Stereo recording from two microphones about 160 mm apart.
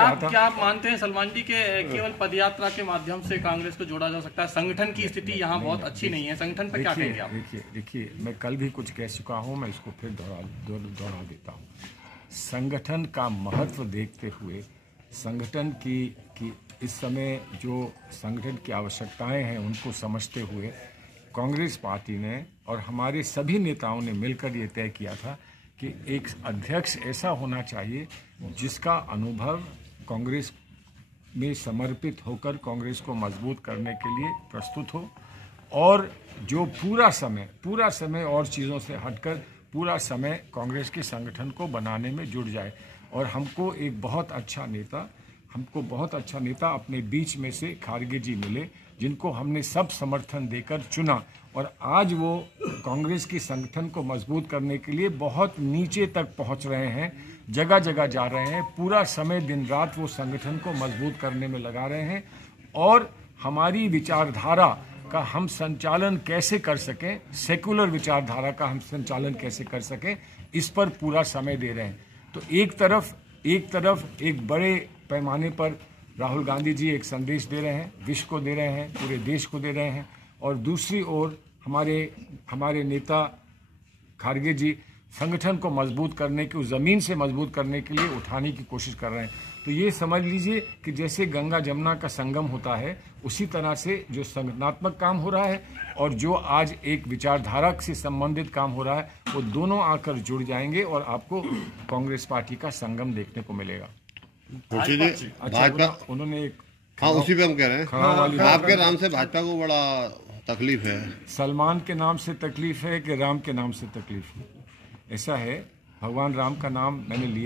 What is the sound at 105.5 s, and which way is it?
A man's voice, 70° right (ahead or behind).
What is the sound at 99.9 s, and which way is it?
Speech, 20° right (ahead or behind).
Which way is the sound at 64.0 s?
20° right (ahead or behind).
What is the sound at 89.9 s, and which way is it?
Speech, 20° right (ahead or behind).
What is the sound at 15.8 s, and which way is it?
Speech, 90° right.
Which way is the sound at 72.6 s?
15° right (ahead or behind).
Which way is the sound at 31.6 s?
25° right (ahead or behind).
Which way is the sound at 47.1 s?
20° right (ahead or behind).